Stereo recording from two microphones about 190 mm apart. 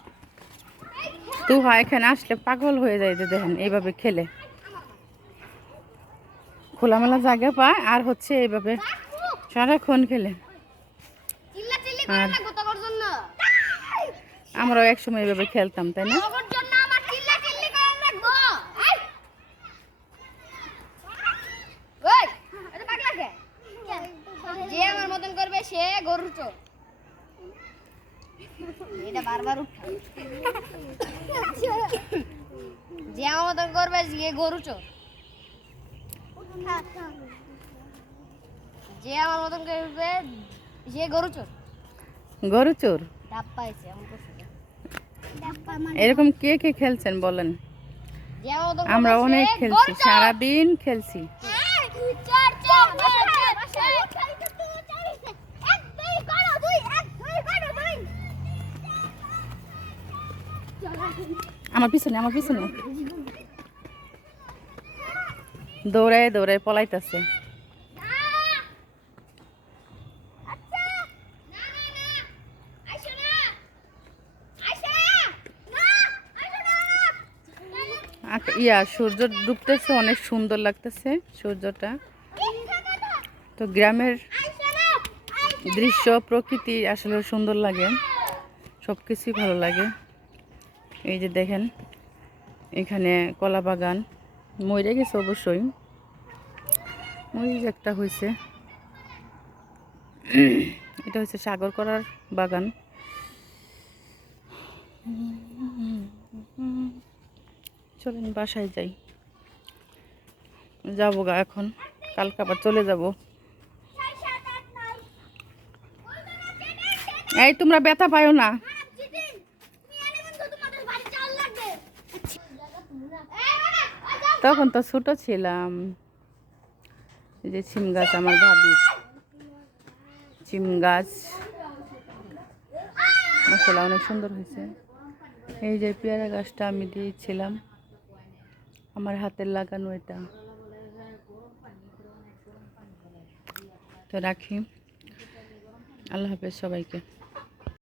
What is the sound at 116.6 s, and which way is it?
Children playing, 35° left (ahead or behind).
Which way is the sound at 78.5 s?
10° left (ahead or behind).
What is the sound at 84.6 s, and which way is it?
Children playing, 80° left.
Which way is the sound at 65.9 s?
5° left (ahead or behind).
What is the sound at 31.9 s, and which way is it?
Laughter, 5° right (ahead or behind).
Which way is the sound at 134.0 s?
15° left (ahead or behind).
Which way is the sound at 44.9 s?
Centre (ahead or behind).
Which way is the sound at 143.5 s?
15° left (ahead or behind).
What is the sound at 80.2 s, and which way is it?
Speech, 5° left (ahead or behind).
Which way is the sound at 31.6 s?
10° left (ahead or behind).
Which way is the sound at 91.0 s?
10° left (ahead or behind).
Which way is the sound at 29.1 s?
5° left (ahead or behind).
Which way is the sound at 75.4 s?
80° left.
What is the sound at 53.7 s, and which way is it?
Children playing, 50° left (ahead or behind).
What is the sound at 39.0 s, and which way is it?
Speech, centre (ahead or behind).